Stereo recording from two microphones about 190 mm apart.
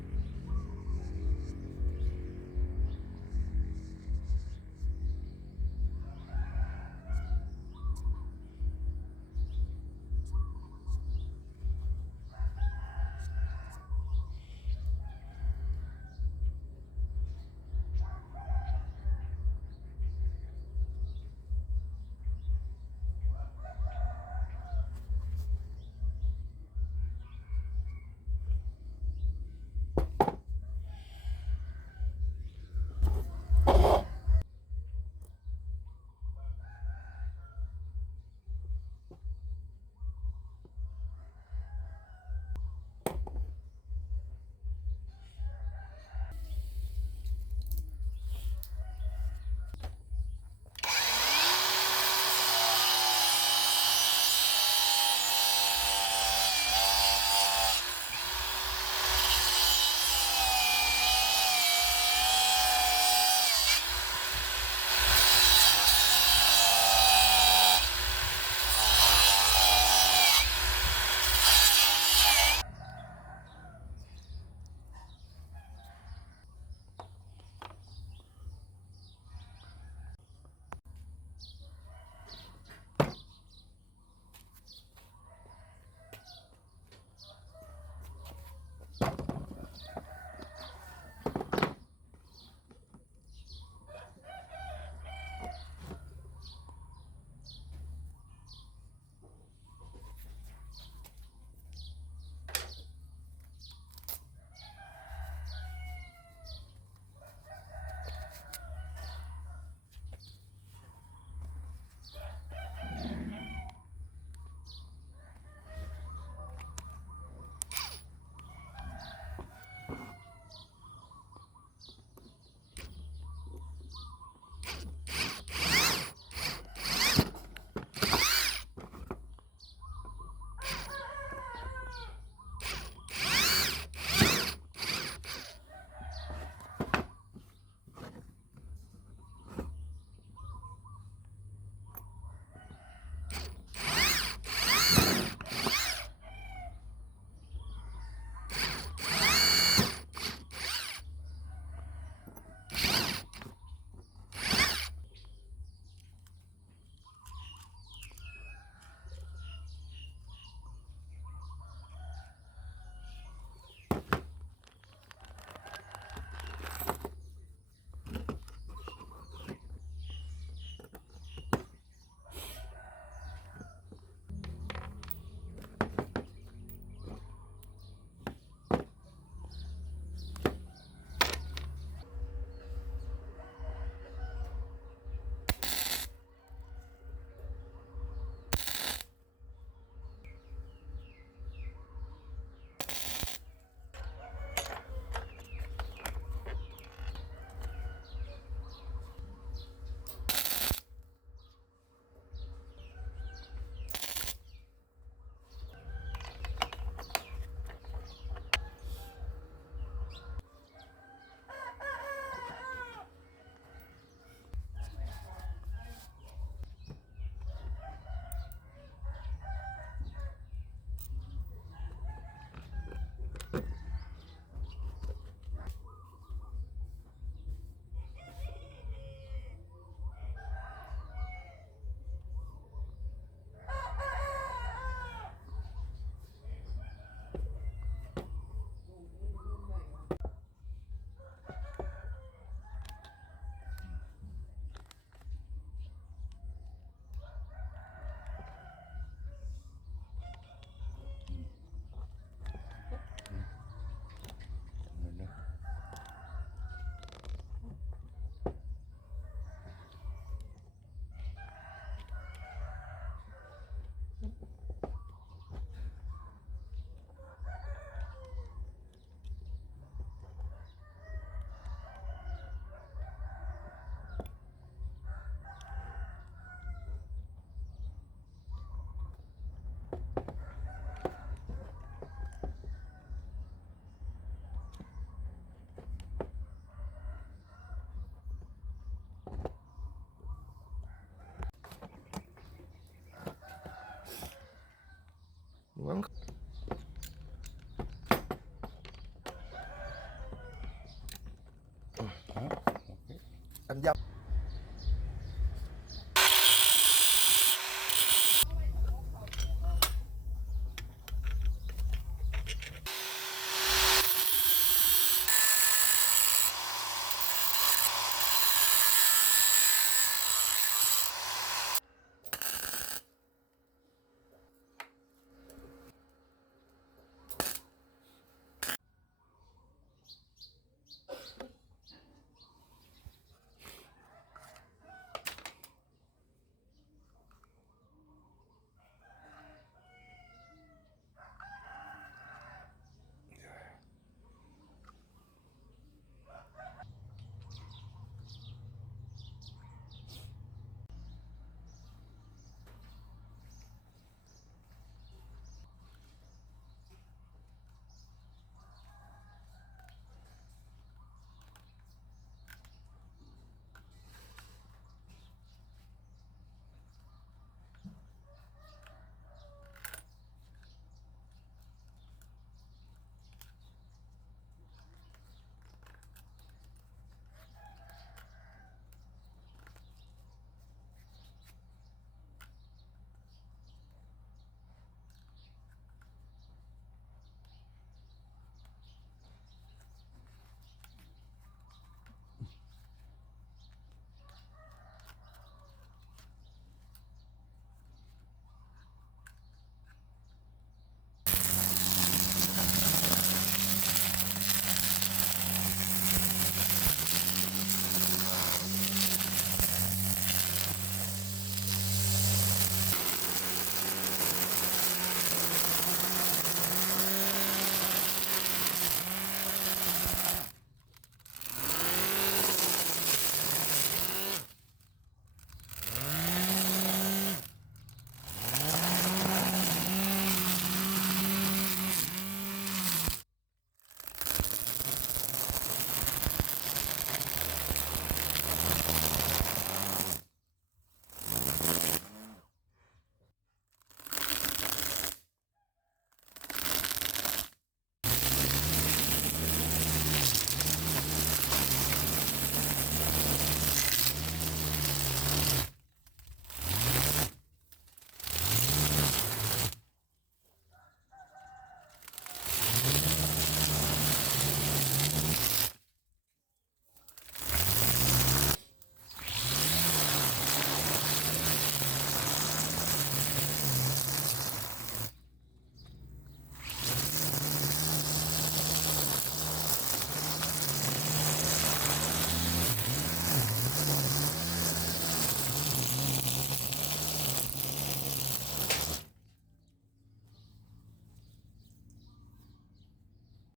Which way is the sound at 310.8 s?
Centre (ahead or behind).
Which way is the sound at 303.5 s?
15° right (ahead or behind).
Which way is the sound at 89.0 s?
Centre (ahead or behind).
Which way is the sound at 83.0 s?
5° left (ahead or behind).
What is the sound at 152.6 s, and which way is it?
Mechanisms, centre (ahead or behind).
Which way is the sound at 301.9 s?
10° right (ahead or behind).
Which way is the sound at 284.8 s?
Centre (ahead or behind).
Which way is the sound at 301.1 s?
Centre (ahead or behind).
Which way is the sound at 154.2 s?
Centre (ahead or behind).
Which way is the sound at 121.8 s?
Centre (ahead or behind).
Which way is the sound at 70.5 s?
10° left (ahead or behind).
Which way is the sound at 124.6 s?
Centre (ahead or behind).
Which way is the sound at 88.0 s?
30° right (ahead or behind).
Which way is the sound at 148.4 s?
5° left (ahead or behind).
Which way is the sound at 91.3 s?
5° left (ahead or behind).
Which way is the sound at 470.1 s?
5° left (ahead or behind).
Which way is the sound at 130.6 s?
Centre (ahead or behind).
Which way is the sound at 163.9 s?
Centre (ahead or behind).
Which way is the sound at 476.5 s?
10° left (ahead or behind).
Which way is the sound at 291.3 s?
5° left (ahead or behind).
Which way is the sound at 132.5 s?
Centre (ahead or behind).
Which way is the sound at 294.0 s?
20° right (ahead or behind).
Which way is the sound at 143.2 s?
5° left (ahead or behind).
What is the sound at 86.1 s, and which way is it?
Bird, 35° right (ahead or behind).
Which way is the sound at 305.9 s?
Centre (ahead or behind).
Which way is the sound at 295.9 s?
5° right (ahead or behind).